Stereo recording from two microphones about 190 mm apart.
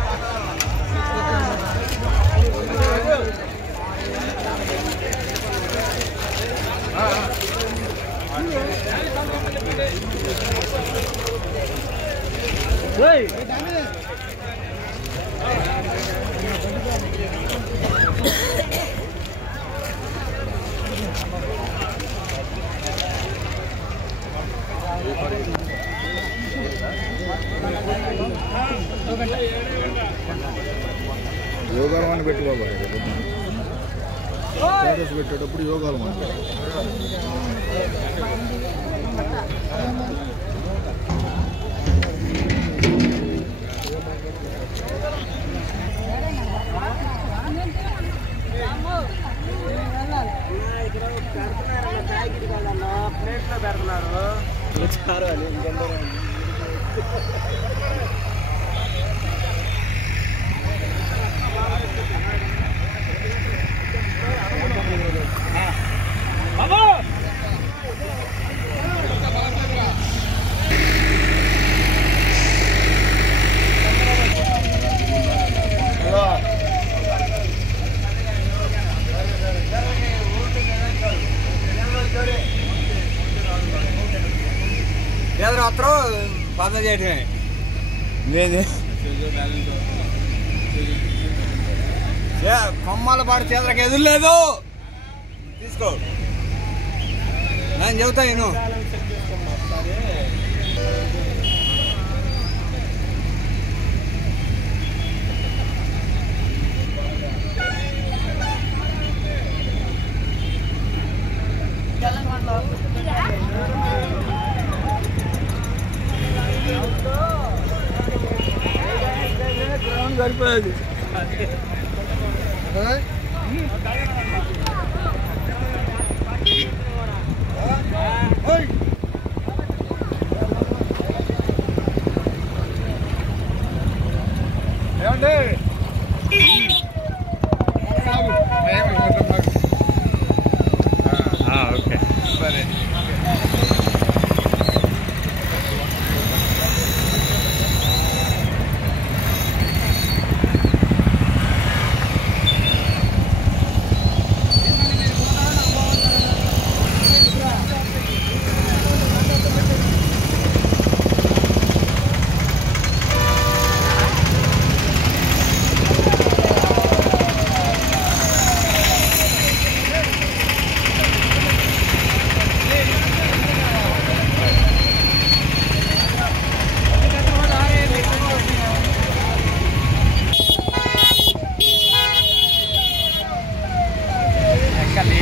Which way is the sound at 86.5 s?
30° right (ahead or behind).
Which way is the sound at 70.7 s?
60° right (ahead or behind).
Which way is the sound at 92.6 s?
20° right (ahead or behind).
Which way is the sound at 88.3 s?
25° right (ahead or behind).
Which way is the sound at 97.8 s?
35° right (ahead or behind).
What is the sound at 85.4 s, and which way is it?
Vehicle, 10° right (ahead or behind).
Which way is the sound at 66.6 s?
40° right (ahead or behind).